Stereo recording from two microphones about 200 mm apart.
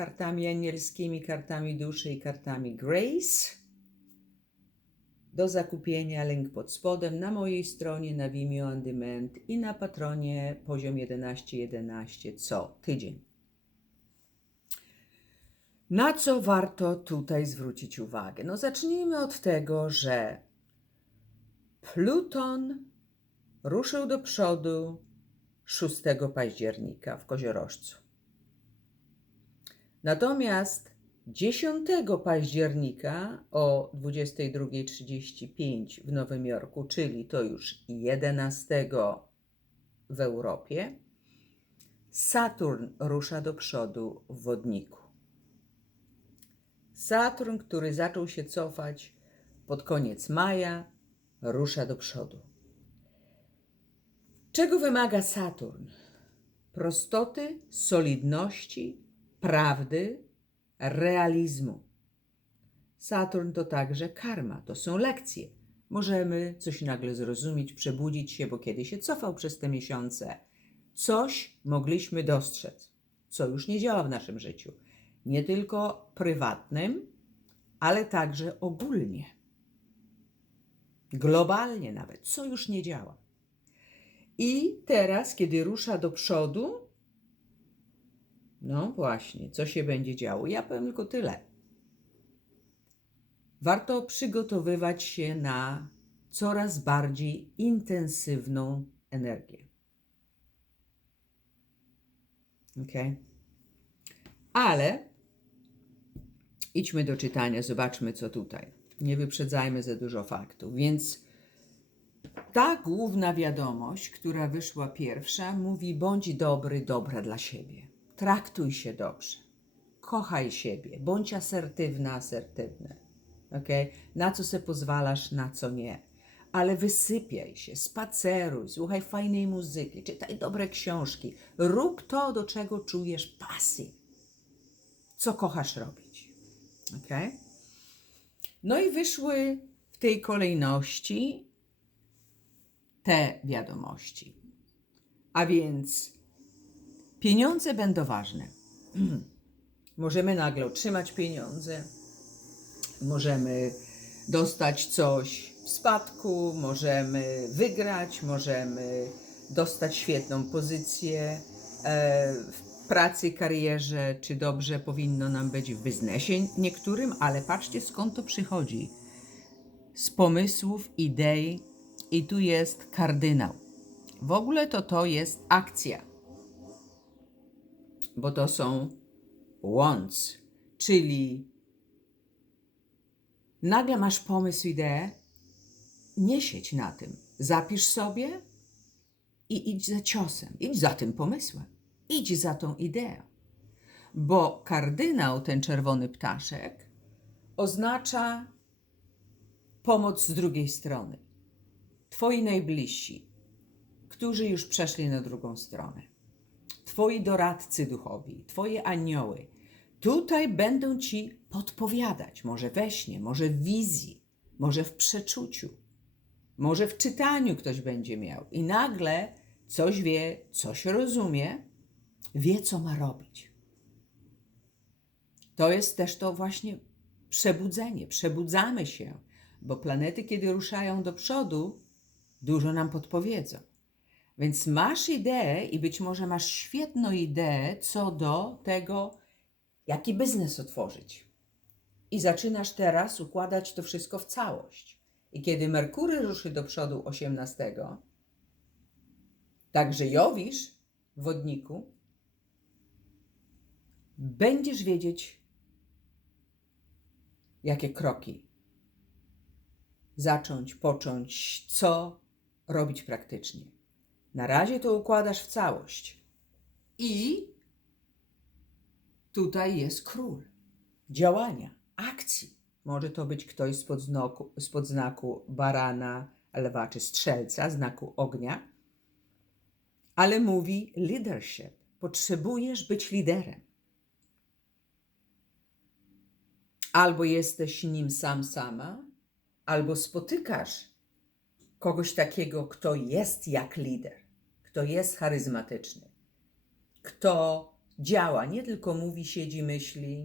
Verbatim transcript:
kartami anielskimi, kartami duszy i kartami Grace. Do zakupienia link pod spodem na mojej stronie na Vimeo On Demand i na Patronie poziom jedenaście jedenaście co tydzień. Na co warto tutaj zwrócić uwagę? No zacznijmy od tego, że Pluton ruszył do przodu szóstego października w Koziorożcu. Natomiast dziesiątego października o dwudziestej drugiej trzydzieści pięć w Nowym Jorku, czyli to już jedenastego w Europie, Saturn rusza do przodu w Wodniku. Saturn, który zaczął się cofać pod koniec maja, rusza do przodu. Czego wymaga Saturn? Prostoty, solidności, prawdy, realizmu. Saturn to także karma, to są lekcje. Możemy coś nagle zrozumieć, przebudzić się, bo kiedy się cofał przez te miesiące, coś mogliśmy dostrzec, co już nie działa w naszym życiu. Nie tylko prywatnym, ale także ogólnie. Globalnie nawet, co już nie działa. I teraz, kiedy rusza do przodu, no właśnie, co się będzie działo? Ja powiem tylko tyle. Warto przygotowywać się na coraz bardziej intensywną energię. Ok? Ale idźmy do czytania, zobaczmy co tutaj. Nie wyprzedzajmy za dużo faktów. Więc ta główna wiadomość, która wyszła pierwsza, mówi: bądź dobry, dobra dla siebie. Traktuj się dobrze. Kochaj siebie. Bądź asertywna, asertywny. Okay? Na co se pozwalasz, na co nie. Ale wysypiaj się, spaceruj, słuchaj fajnej muzyki, czytaj dobre książki. Rób to, do czego czujesz pasję. Co kochasz robić. Okay? No i wyszły w tej kolejności te wiadomości. A więc pieniądze będą ważne. Możemy nagle otrzymać pieniądze, Możemy dostać coś w spadku, możemy wygrać, możemy dostać świetną pozycję w pracy, karierze, czy dobrze powinno nam być w biznesie niektórym, ale patrzcie, skąd to przychodzi. Z pomysłów, idei, i tu jest kardynał. W ogóle to to jest akcja, bo to są wands, czyli nagle masz pomysł, ideę, nie siedź na tym, zapisz sobie i idź za ciosem, idź za tym pomysłem, idź za tą ideą, bo kardynał, ten czerwony ptaszek, oznacza pomoc z drugiej strony. Twoi najbliżsi, którzy już przeszli na drugą stronę. Twoi doradcy duchowi, Twoje anioły, tutaj będą Ci podpowiadać, może we śnie, może w wizji, może w przeczuciu, może w czytaniu ktoś będzie miał i nagle coś wie, coś rozumie, wie, co ma robić. To jest też to właśnie przebudzenie, przebudzamy się, bo planety, kiedy ruszają do przodu, dużo nam podpowiedzą. Więc masz ideę i być może masz świetną ideę co do tego, jaki biznes otworzyć. I zaczynasz teraz układać to wszystko w całość. I kiedy Merkury ruszy do przodu osiemnastego, także Jowisz w Wodniku, będziesz wiedzieć, jakie kroki zacząć, począć, co robić praktycznie. Na razie to układasz w całość. I tutaj jest król działania, akcji. Może to być ktoś spod znaku, spod znaku barana, lwa czy strzelca, znaku ognia. Ale mówi leadership. Potrzebujesz być liderem. Albo jesteś nim sam, sama, albo spotykasz kogoś takiego, kto jest jak lider, kto jest charyzmatyczny, kto działa, nie tylko mówi, siedzi, myśli,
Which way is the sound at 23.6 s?
10° left (ahead or behind).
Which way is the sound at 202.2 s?
30° left (ahead or behind).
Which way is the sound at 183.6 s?
20° left (ahead or behind).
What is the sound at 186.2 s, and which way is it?
Speech, 15° left (ahead or behind).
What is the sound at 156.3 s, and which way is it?
Speech, 15° left (ahead or behind).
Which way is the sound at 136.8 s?
15° left (ahead or behind).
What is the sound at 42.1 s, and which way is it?
Speech, 10° left (ahead or behind).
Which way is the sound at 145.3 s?
10° left (ahead or behind).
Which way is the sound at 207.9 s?
30° left (ahead or behind).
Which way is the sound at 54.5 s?
5° left (ahead or behind).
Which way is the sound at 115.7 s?
25° left (ahead or behind).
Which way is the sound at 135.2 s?
10° left (ahead or behind).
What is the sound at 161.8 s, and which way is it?
Speech, 15° left (ahead or behind).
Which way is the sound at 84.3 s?
10° left (ahead or behind).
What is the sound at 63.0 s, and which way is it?
Speech, 5° left (ahead or behind).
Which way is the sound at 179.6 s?
20° left (ahead or behind).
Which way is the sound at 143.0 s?
35° left (ahead or behind).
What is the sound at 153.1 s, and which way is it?
Speech, centre (ahead or behind).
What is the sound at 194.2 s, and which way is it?
Speech, 15° left (ahead or behind).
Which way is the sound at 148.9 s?
Centre (ahead or behind).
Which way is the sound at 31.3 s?
5° left (ahead or behind).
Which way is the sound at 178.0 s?
10° left (ahead or behind).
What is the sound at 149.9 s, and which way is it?
Speech, 10° left (ahead or behind).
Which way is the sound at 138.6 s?
35° left (ahead or behind).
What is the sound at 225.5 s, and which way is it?
Speech, 35° left (ahead or behind).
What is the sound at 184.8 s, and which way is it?
Speech, 15° left (ahead or behind).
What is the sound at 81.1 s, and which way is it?
Speech, 15° left (ahead or behind).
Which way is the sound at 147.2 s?
15° left (ahead or behind).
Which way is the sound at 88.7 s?
10° left (ahead or behind).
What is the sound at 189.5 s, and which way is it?
Speech, 20° left (ahead or behind).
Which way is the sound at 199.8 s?
35° left (ahead or behind).